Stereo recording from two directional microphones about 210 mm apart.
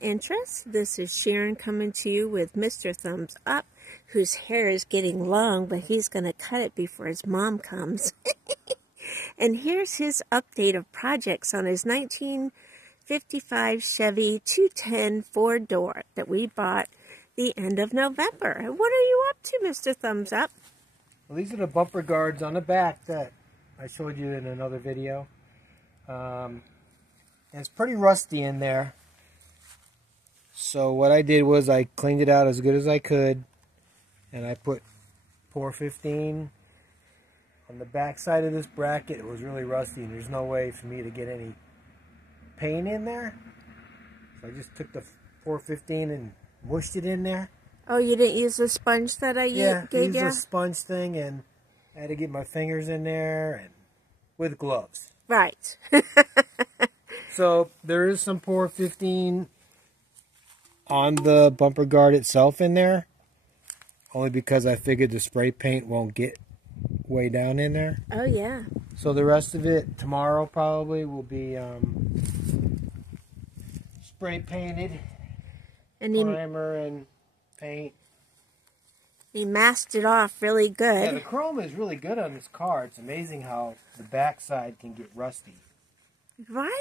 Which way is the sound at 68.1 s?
20° right (ahead or behind).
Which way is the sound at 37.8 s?
10° right (ahead or behind).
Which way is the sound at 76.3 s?
5° right (ahead or behind).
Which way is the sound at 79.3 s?
15° right (ahead or behind).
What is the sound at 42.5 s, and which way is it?
Speech, 15° right (ahead or behind).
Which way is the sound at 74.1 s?
5° right (ahead or behind).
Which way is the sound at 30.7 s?
35° right (ahead or behind).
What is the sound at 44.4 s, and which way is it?
A woman's voice, 10° right (ahead or behind).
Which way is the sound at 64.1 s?
40° right (ahead or behind).